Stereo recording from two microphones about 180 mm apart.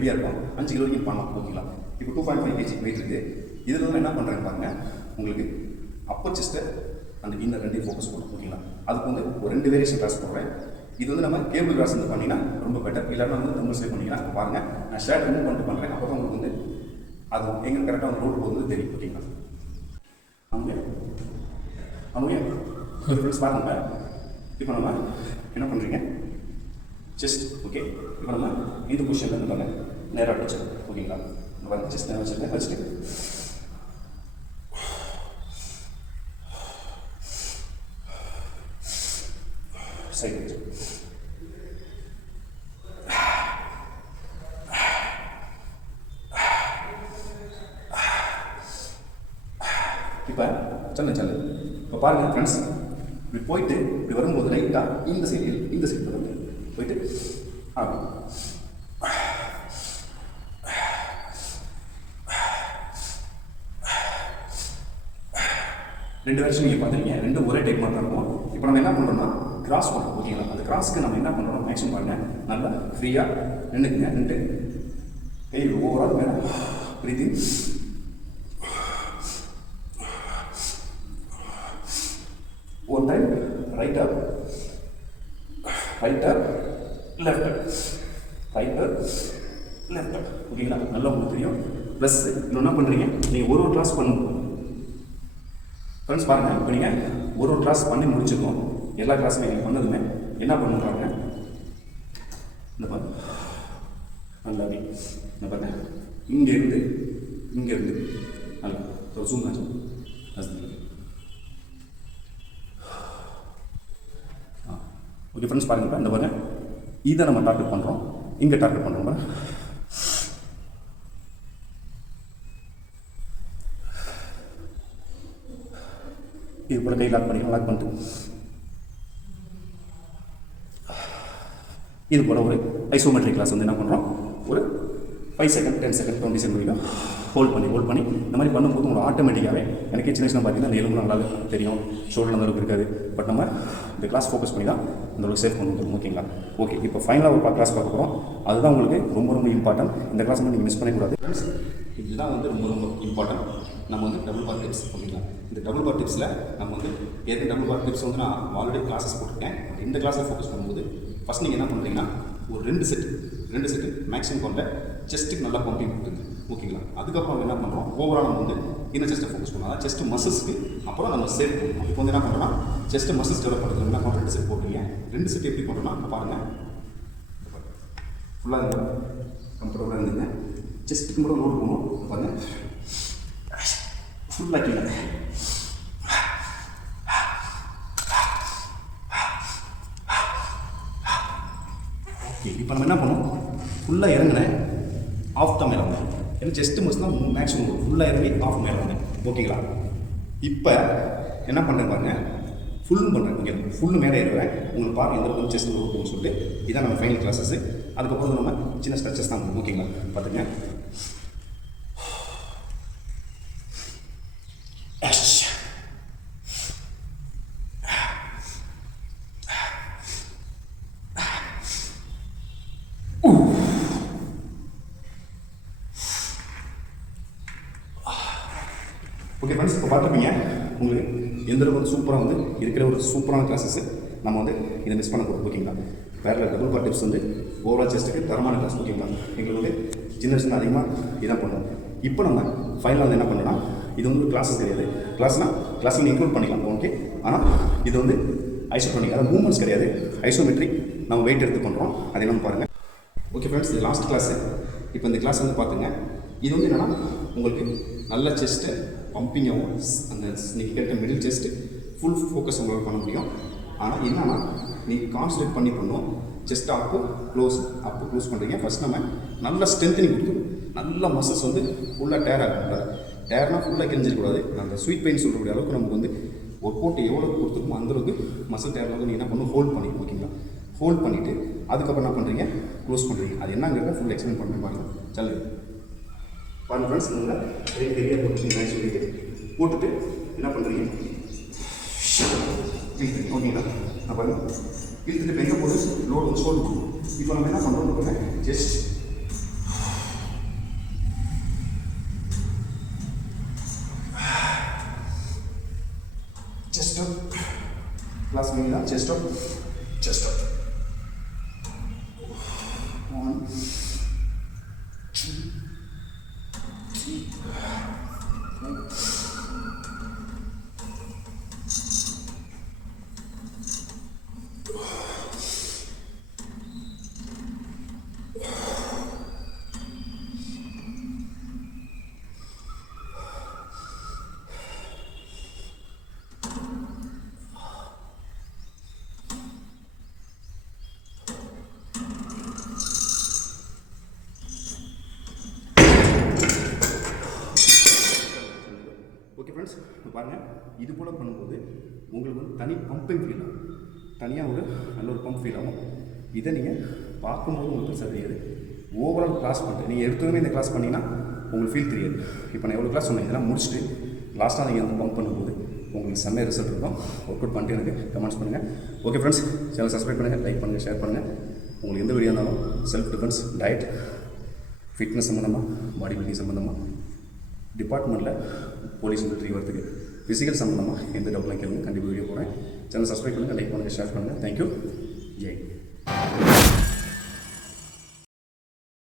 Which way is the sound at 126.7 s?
15° left (ahead or behind).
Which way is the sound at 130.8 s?
15° left (ahead or behind).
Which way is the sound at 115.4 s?
20° left (ahead or behind).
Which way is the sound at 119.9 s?
10° left (ahead or behind).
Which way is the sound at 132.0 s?
15° left (ahead or behind).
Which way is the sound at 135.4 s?
15° left (ahead or behind).